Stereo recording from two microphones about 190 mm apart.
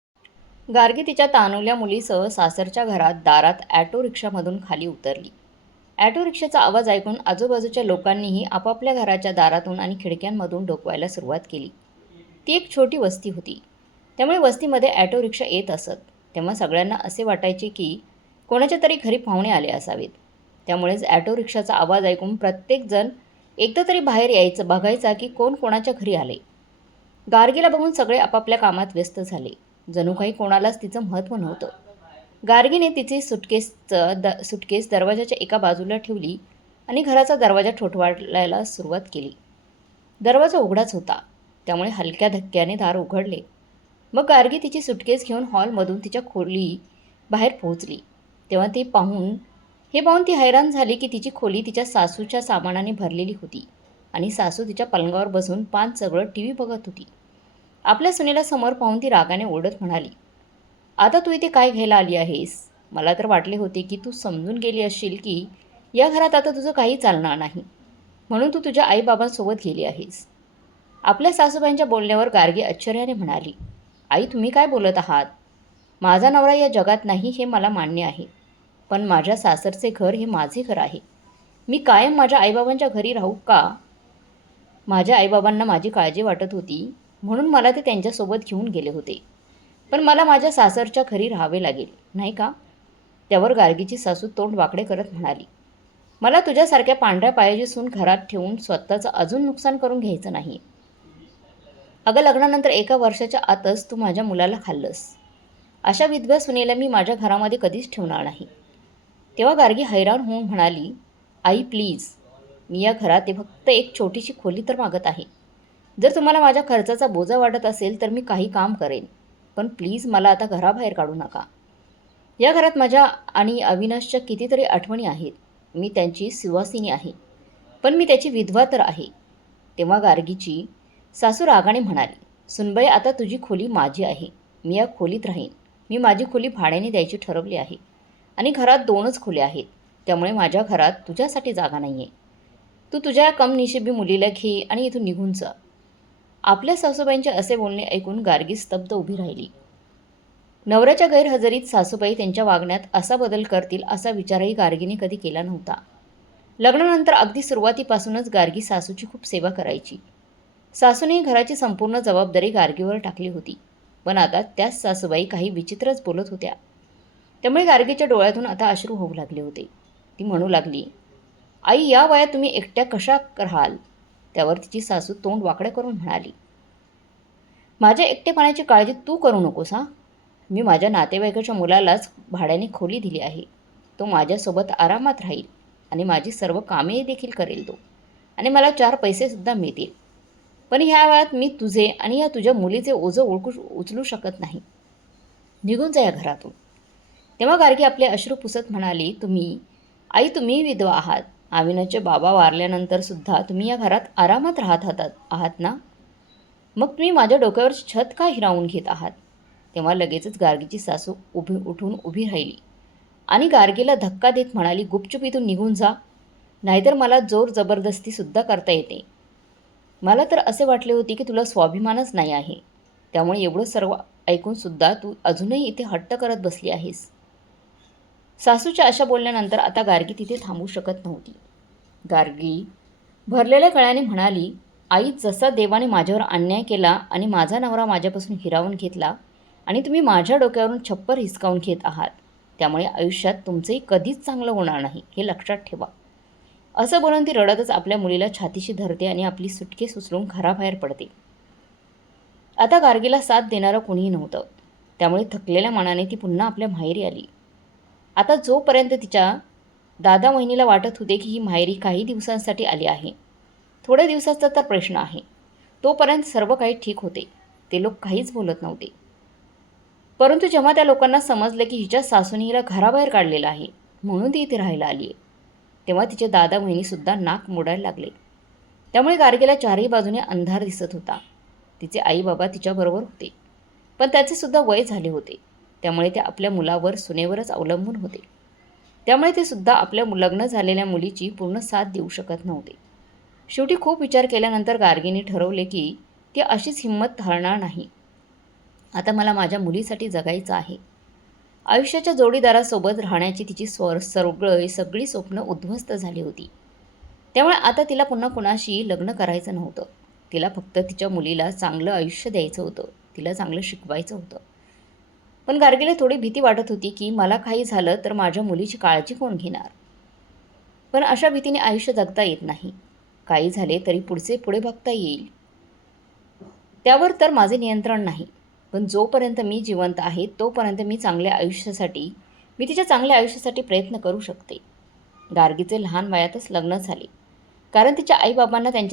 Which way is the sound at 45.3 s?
10° right (ahead or behind).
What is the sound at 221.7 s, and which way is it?
Speech, 10° right (ahead or behind).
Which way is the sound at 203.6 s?
10° right (ahead or behind).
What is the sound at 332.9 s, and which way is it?
A woman's voice, 10° right (ahead or behind).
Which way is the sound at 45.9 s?
30° right (ahead or behind).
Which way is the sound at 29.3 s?
10° right (ahead or behind).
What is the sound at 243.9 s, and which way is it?
Speech, 10° right (ahead or behind).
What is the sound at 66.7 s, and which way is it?
A woman's voice, 10° right (ahead or behind).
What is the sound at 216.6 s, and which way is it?
Speech, 10° right (ahead or behind).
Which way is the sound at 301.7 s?
15° right (ahead or behind).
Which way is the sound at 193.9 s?
15° right (ahead or behind).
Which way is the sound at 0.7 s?
10° right (ahead or behind).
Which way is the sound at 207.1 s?
10° right (ahead or behind).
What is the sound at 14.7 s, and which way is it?
A woman's voice, 10° right (ahead or behind).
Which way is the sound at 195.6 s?
15° right (ahead or behind).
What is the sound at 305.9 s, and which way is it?
A woman's voice, 10° right (ahead or behind).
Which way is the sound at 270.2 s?
10° right (ahead or behind).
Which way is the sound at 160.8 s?
10° right (ahead or behind).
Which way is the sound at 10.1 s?
10° right (ahead or behind).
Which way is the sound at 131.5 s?
10° right (ahead or behind).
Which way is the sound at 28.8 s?
30° right (ahead or behind).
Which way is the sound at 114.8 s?
10° right (ahead or behind).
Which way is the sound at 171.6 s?
15° right (ahead or behind).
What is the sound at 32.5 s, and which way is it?
A woman's voice, 10° right (ahead or behind).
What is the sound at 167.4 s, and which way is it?
Speech, 15° right (ahead or behind).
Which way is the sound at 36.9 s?
10° right (ahead or behind).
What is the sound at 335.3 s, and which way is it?
A woman's voice, 10° right (ahead or behind).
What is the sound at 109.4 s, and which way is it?
A woman's voice, 10° right (ahead or behind).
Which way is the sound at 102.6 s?
10° right (ahead or behind).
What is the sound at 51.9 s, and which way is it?
A woman's voice, 10° right (ahead or behind).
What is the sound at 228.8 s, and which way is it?
Speech, 10° right (ahead or behind).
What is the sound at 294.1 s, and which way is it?
A woman's voice, 15° right (ahead or behind).